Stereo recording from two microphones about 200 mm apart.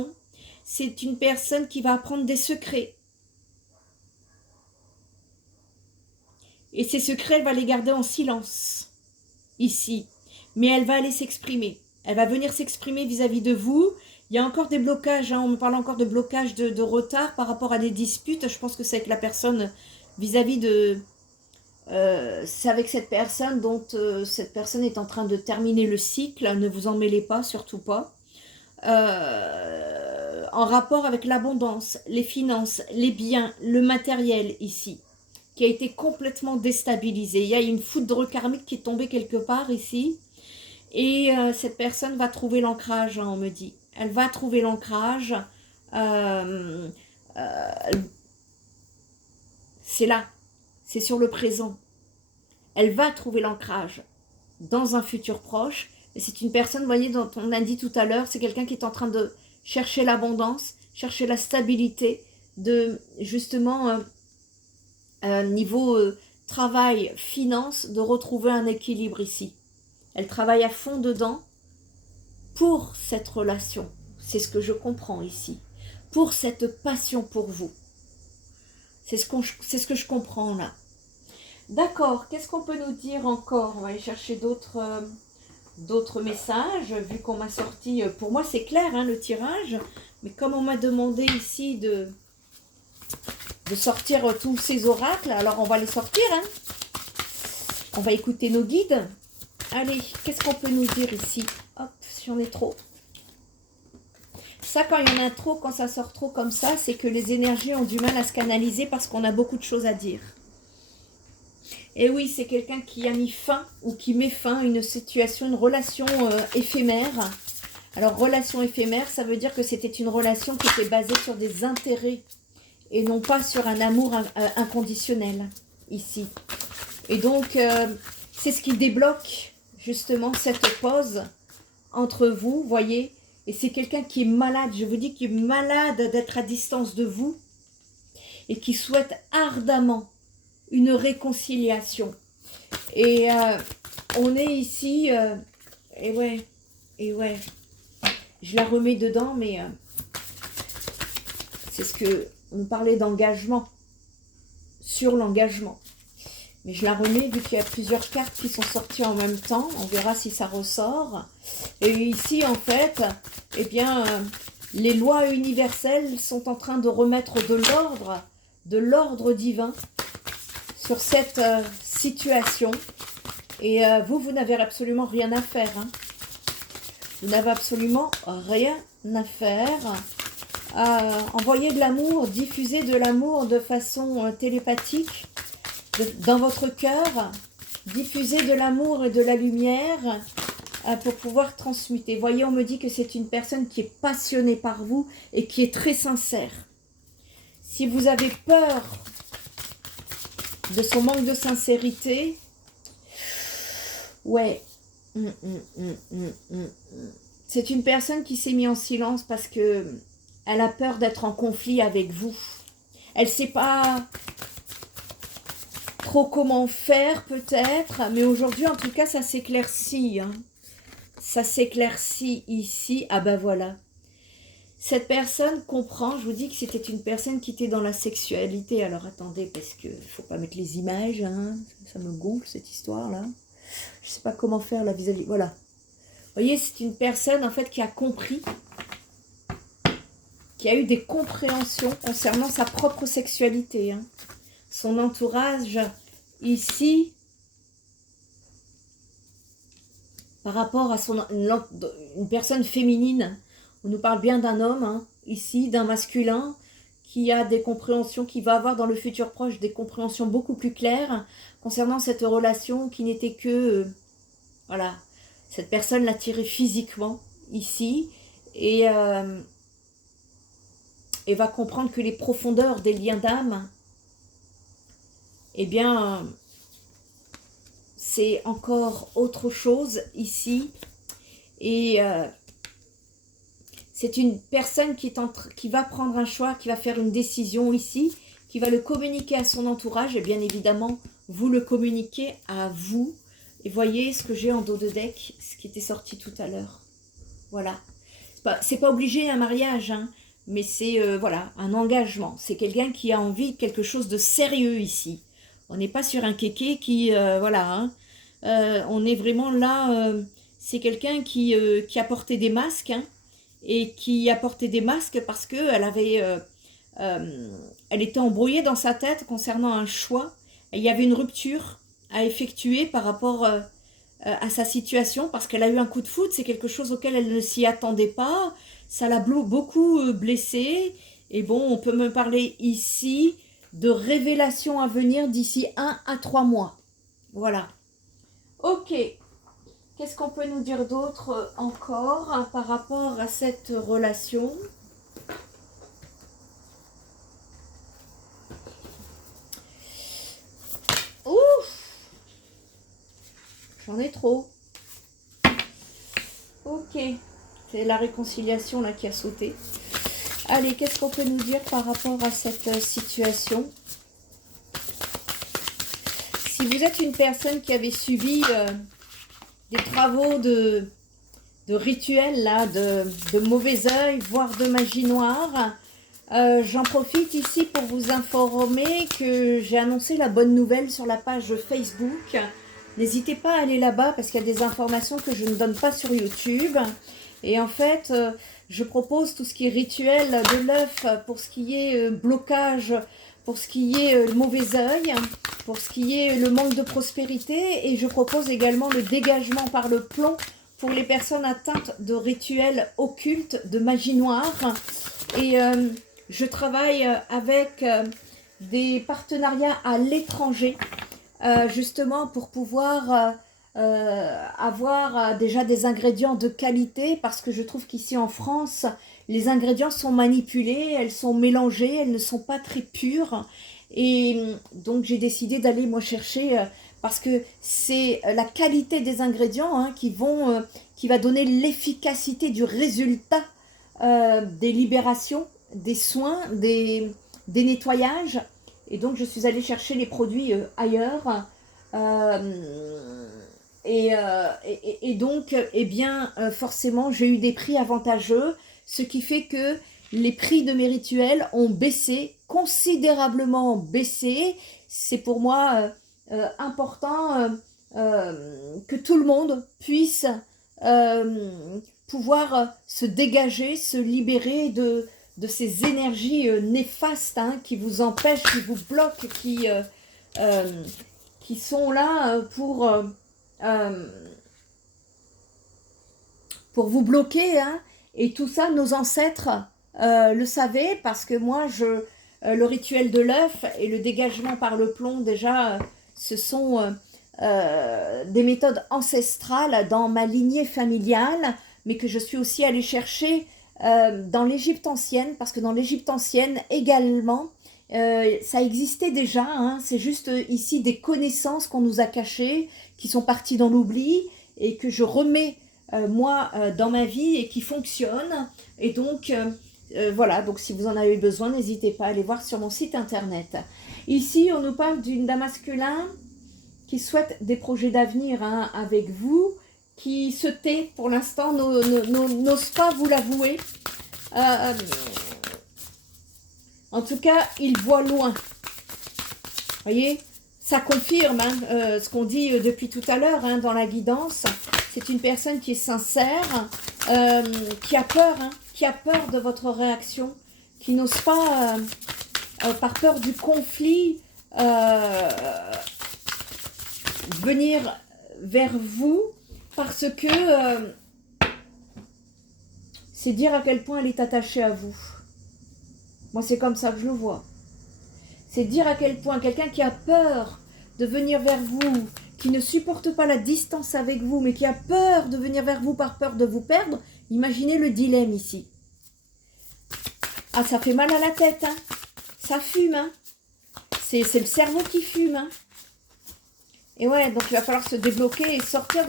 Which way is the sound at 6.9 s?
30° left (ahead or behind).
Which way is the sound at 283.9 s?
30° left (ahead or behind).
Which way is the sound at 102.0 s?
25° left (ahead or behind).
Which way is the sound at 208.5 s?
20° left (ahead or behind).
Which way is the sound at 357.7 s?
25° left (ahead or behind).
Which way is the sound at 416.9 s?
20° left (ahead or behind).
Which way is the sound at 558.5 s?
20° left (ahead or behind).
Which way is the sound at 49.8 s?
30° left (ahead or behind).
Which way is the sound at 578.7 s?
25° left (ahead or behind).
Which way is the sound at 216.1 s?
25° left (ahead or behind).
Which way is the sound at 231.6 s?
25° left (ahead or behind).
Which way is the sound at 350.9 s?
10° left (ahead or behind).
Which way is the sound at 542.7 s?
25° left (ahead or behind).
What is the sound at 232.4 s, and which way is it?
Speech, 20° left (ahead or behind).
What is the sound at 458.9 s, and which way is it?
Speech, 20° left (ahead or behind).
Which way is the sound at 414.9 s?
20° left (ahead or behind).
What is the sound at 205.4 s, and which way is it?
Speech, 20° left (ahead or behind).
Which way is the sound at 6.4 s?
30° left (ahead or behind).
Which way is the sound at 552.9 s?
20° left (ahead or behind).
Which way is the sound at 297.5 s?
30° left (ahead or behind).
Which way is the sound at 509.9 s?
25° left (ahead or behind).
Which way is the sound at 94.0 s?
20° left (ahead or behind).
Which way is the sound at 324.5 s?
30° left (ahead or behind).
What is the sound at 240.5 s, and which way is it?
Speech, 30° left (ahead or behind).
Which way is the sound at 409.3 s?
20° left (ahead or behind).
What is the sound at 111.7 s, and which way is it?
A woman's voice, 45° left (ahead or behind).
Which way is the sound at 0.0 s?
30° left (ahead or behind).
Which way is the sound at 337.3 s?
30° left (ahead or behind).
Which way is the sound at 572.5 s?
25° left (ahead or behind).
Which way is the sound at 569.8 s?
5° left (ahead or behind).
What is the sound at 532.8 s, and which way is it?
A woman's voice, 30° left (ahead or behind).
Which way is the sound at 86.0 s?
25° left (ahead or behind).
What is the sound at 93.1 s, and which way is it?
Beatboxing, 5° left (ahead or behind).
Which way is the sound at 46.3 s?
30° left (ahead or behind).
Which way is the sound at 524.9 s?
5° left (ahead or behind).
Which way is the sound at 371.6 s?
25° left (ahead or behind).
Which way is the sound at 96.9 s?
5° left (ahead or behind).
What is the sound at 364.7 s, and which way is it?
Finger snapping, centre (ahead or behind).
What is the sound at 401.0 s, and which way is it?
Speech, 25° left (ahead or behind).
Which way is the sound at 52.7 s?
30° left (ahead or behind).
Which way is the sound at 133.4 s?
25° left (ahead or behind).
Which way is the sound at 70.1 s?
25° left (ahead or behind).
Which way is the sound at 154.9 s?
25° left (ahead or behind).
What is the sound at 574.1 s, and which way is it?
Speech, 25° left (ahead or behind).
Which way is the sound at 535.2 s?
25° left (ahead or behind).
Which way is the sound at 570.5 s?
25° left (ahead or behind).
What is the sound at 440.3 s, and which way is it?
Speech, 15° left (ahead or behind).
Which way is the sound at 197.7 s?
25° left (ahead or behind).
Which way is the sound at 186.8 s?
25° left (ahead or behind).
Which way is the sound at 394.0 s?
20° left (ahead or behind).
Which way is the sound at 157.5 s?
25° left (ahead or behind).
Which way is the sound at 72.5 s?
25° left (ahead or behind).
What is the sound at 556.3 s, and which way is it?
Speech, 20° left (ahead or behind).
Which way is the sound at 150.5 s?
5° left (ahead or behind).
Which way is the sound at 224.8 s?
30° left (ahead or behind).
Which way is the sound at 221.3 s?
30° left (ahead or behind).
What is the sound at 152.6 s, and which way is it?
Speech, 20° left (ahead or behind).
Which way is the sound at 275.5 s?
30° left (ahead or behind).